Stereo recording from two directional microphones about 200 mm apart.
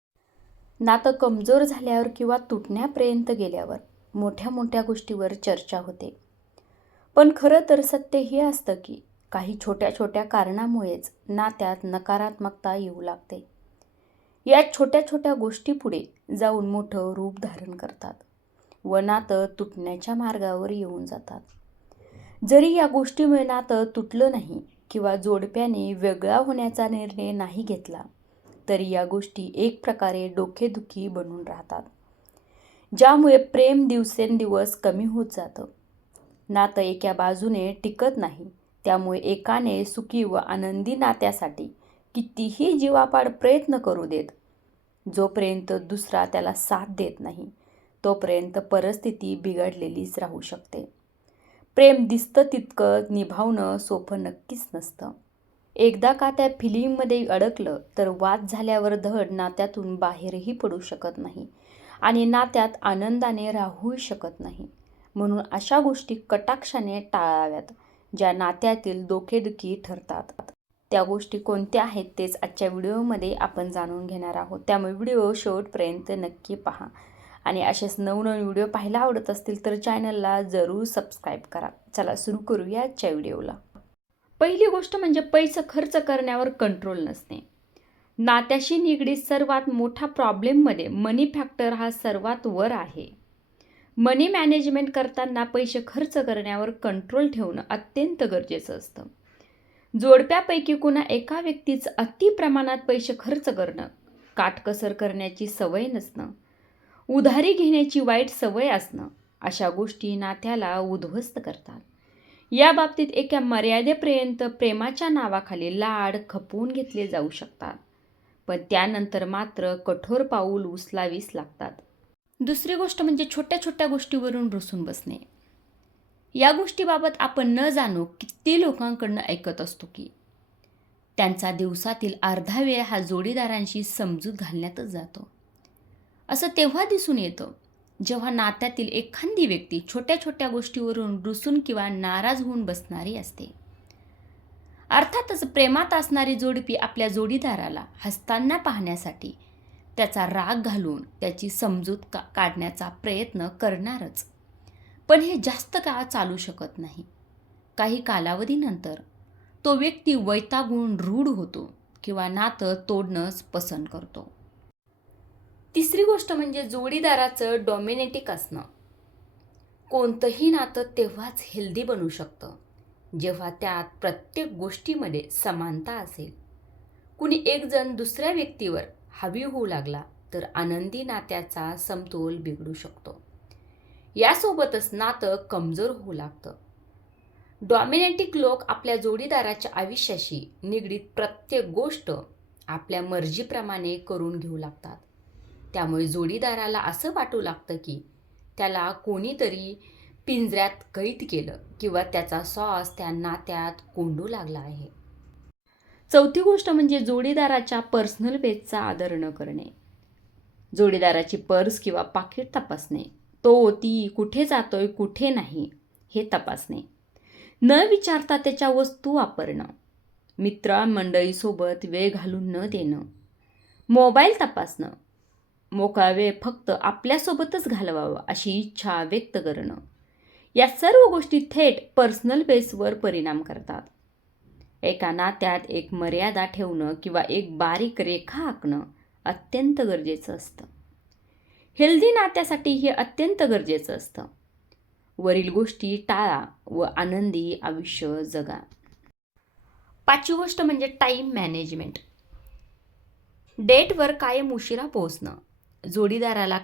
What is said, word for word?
नातं कमजोर झाल्यावर किंवा तुटण्यापर्यंत गेल्यावर मोठ्या मोठ्या गोष्टीवर चर्चा होते. पण खरं तर सत्य हे असतं की काही छोट्या छोट्या कारणामुळेच नात्यात नकारात्मकता येऊ लागते. या छोट्या छोट्या गोष्टी पुढे जाऊन मोठं रूप धारण करतात व नातं तुटण्याच्या मार्गावर येऊन जातात. जरी या गोष्टीमुळे नातं तुटलं नाही किंवा जोडप्याने वेगळा होण्याचा निर्णय नाही घेतला तरी या गोष्टी एक प्रकारे डोकेदुखी बनून राहतात, ज्यामुळे प्रेम दिवसेंदिवस कमी होत जातं. नातं एका बाजूने टिकत नाही, त्यामुळे एकाने सुखी व आनंदी नात्यासाठी कितीही जीवापाड प्रयत्न करू देत, जोपर्यंत दुसरा त्याला साथ देत नाही तोपर्यंत परिस्थिती बिघडलेलीच राहू शकते. प्रेम दिसतं तितकं निभावणं सोपं नक्कीच नसतं. एकदा का त्या फिलिंगमध्ये अडकलं तर वाद झाल्यावर धड नात्यातून बाहेरही पडू शकत नाही आणि नात्यात आनंदाने राहूही शकत नाही. म्हणून अशा गोष्टी कटाक्षाने टाळाव्यात ज्या नात्यातील डोकेदुखी ठरतात. त्या गोष्टी कोणत्या आहेत तेच आजच्या व्हिडिओमध्ये आपण जाणून घेणार आहोत, त्यामुळे व्हिडिओ शेवटपर्यंत नक्की पहा. आणि असेच नवनवीन व्हिडिओ पाहायला आवडत असतील तर चॅनलला जरूर सबस्क्राईब करा. चला सुरू करूया आजच्या व्हिडिओला. पहिली गोष्ट म्हणजे पैसे खर्च करण्यावर कंट्रोल नसणे. नात्याशी निगडीत सर्वात मोठा प्रॉब्लेममध्ये मनी फॅक्टर हा सर्वात वर आहे. मनी मॅनेजमेंट करताना पैसे खर्च करण्यावर कंट्रोल ठेवणं अत्यंत गरजेचं असतं. जोडप्यापैकी कुणा एका व्यक्तीचं अति प्रमाणात पैसे खर्च करणं, काटकसर करण्याची सवय नसणं, उधारी घेण्याची वाईट सवय असणं अशा गोष्टी नात्याला उद्ध्वस्त करतात. या बाबतीत एका मर्यादेपर्यंत प्रेमाच्या नावाखाली लाड खपवून घेतले जाऊ शकतात, पण त्यानंतर मात्र कठोर पाऊल उचलावीच लागतात. दुसरी गोष्ट म्हणजे छोट्या छोट्या गोष्टीवरून रुसून बसणे. या गोष्टीबाबत आपण न जाणू किती लोकांकडनं ऐकत असतो की त्यांचा दिवसातील अर्धा वेळ हा जोडीदारांशी समजूत घालण्यातच जातो. असं तेव्हा दिसून येतं जेव्हा नात्यातील एखादी व्यक्ती छोट्या छोट्या गोष्टीवरून रुसून किंवा नाराज होऊन बसणारी असते. अर्थातच प्रेमात असणारी जोडपी आपल्या जोडीदाराला हसताना पाहण्यासाठी त्याचा राग घालून त्याची समजूत का काढण्याचा प्रयत्न करणारच, पण हे जास्त काळ चालू शकत नाही. काही कालावधीनंतर तो व्यक्ती वैतागून रूढ होतो किंवा नातं तोडणंच पसंत करतो. तिसरी गोष्ट म्हणजे जोडीदाराचं डॉमिनेटिक असणं. कोणतंही नातं तेव्हाच हेल्दी बनू शकतं जेव्हा त्यात प्रत्येक गोष्टीमध्ये समानता असेल. कुणी एक जण दुसऱ्या व्यक्तीवर हवी होऊ लागला तर आनंदी नात्याचा समतोल बिघडू शकतो. यासोबतच नातं कमजोर होऊ लागतं. डॉमिनेटिक लोक आपल्या जोडीदाराच्या आयुष्याशी निगडीत प्रत्येक गोष्ट आपल्या मर्जीप्रमाणे करून घेऊ लागतात. त्यामुळे जोडीदाराला असं वाटू लागतं की त्याला कोणीतरी पिंजऱ्यात कैद केलं किंवा त्याचा श्वास त्या नात्यात कोंडू लागला आहे. चौथी गोष्ट म्हणजे जोडीदाराच्या पर्सनल स्पेसचा आदर न करणे. जोडीदाराची पर्स किंवा पाकिट तपासणे, तो ती कुठे जातोय कुठे नाही हे तपासणे, न विचारता त्याच्या वस्तू वापरणं, मित्रमंडळीसोबत वेळ घालून न देणं, मोबाईल तपासणं, मोकळा वेळ फक्त आपल्यासोबतच घालवावा अशी इच्छा व्यक्त करणं, या सर्व गोष्टी थेट पर्सनल स्पेसवर परिणाम करतात. एका नात्यात एक मर्यादा ठेवणं किंवा एक बारीक रेखा आखणं अत्यंत गरजेचं असतं. हेल्दी नात्यासाठी हे अत्यंत गरजेचं असतं. वरील गोष्टी टाळा व आनंदी आयुष्य जगा. पाचवी गोष्ट म्हणजे टाईम मॅनेजमेंट. डेटवर कायम उशिरा पोहोचणं. जोडीदाराला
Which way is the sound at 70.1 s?
10° right (ahead or behind).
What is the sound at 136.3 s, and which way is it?
A woman's voice, 15° right (ahead or behind).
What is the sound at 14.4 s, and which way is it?
A woman's voice, 10° right (ahead or behind).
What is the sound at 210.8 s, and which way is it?
Speech, 10° right (ahead or behind).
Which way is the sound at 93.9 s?
5° right (ahead or behind).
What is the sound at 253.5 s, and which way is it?
A woman's voice, 15° right (ahead or behind).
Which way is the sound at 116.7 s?
5° right (ahead or behind).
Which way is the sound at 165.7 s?
10° right (ahead or behind).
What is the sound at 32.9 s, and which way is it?
A woman's voice, 10° right (ahead or behind).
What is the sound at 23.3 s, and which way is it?
A woman's voice, 10° right (ahead or behind).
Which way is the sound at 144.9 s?
15° right (ahead or behind).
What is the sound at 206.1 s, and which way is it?
A woman's voice, 10° right (ahead or behind).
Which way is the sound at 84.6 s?
5° right (ahead or behind).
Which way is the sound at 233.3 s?
10° right (ahead or behind).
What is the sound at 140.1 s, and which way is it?
A woman's voice, 15° right (ahead or behind).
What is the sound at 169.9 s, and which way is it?
A woman's voice, 10° right (ahead or behind).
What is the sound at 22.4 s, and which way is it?
A woman's voice, 10° right (ahead or behind).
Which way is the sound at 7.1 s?
10° right (ahead or behind).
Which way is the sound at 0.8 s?
10° right (ahead or behind).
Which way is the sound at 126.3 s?
10° right (ahead or behind).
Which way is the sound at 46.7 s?
10° right (ahead or behind).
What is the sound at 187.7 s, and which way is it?
A woman's voice, 15° right (ahead or behind).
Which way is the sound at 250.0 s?
10° right (ahead or behind).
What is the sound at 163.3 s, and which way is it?
Speech, 15° right (ahead or behind).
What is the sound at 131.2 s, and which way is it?
A woman's voice, 15° right (ahead or behind).